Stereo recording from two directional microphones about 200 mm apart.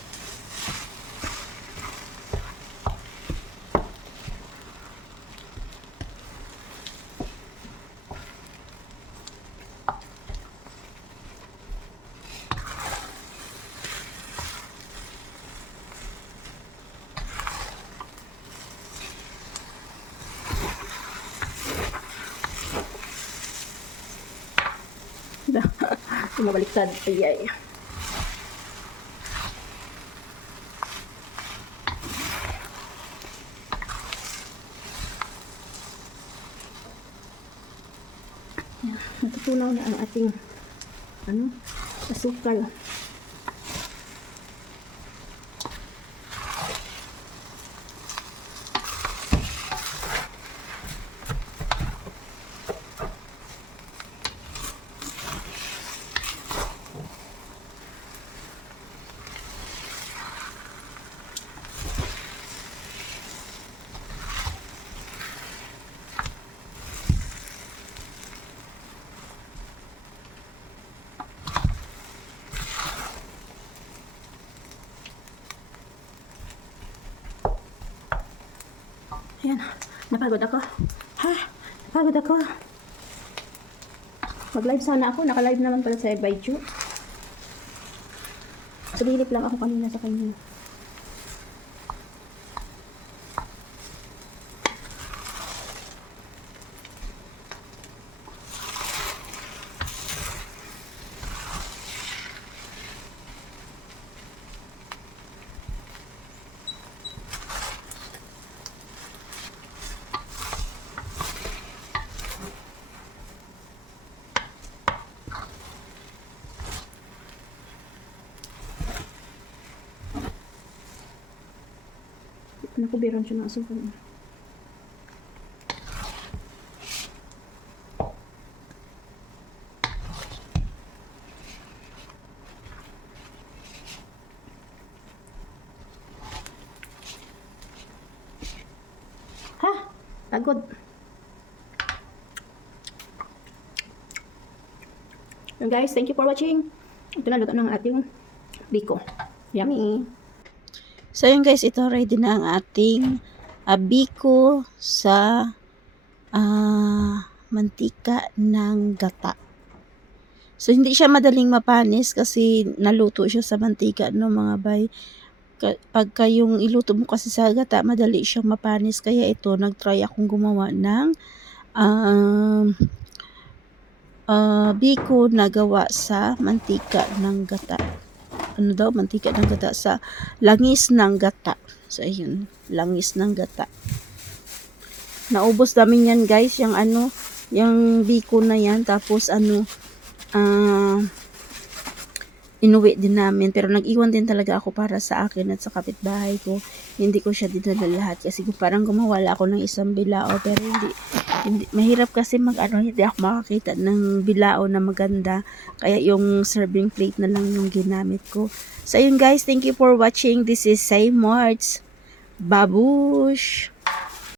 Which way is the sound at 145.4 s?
35° left (ahead or behind).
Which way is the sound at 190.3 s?
10° right (ahead or behind).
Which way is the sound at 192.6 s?
10° right (ahead or behind).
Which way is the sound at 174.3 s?
15° right (ahead or behind).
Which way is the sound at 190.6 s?
10° right (ahead or behind).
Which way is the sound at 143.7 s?
60° left (ahead or behind).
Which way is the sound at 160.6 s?
15° right (ahead or behind).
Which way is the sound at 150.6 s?
15° right (ahead or behind).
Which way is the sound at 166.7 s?
15° right (ahead or behind).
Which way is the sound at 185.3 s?
10° right (ahead or behind).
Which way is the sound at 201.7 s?
15° right (ahead or behind).